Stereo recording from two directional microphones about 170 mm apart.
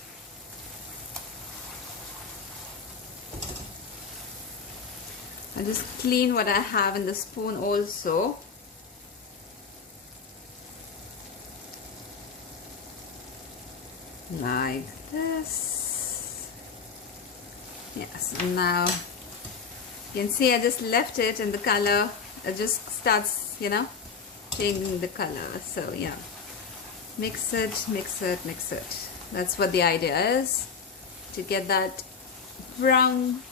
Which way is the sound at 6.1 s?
65° left (ahead or behind).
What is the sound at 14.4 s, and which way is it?
Speech, 60° left (ahead or behind).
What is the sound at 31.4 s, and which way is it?
A woman's voice, 65° left (ahead or behind).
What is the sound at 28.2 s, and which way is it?
A woman's voice, 70° left (ahead or behind).